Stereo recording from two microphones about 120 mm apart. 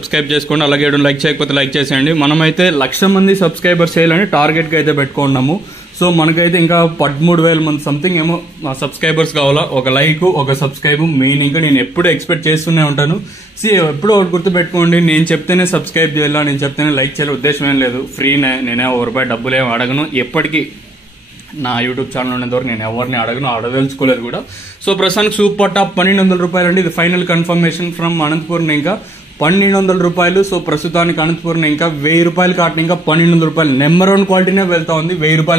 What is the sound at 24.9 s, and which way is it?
A man's voice, 10° left (ahead or behind).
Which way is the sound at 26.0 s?
20° left (ahead or behind).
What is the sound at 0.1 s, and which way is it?
A man's voice, centre (ahead or behind).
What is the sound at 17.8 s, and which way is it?
A man's voice, 20° left (ahead or behind).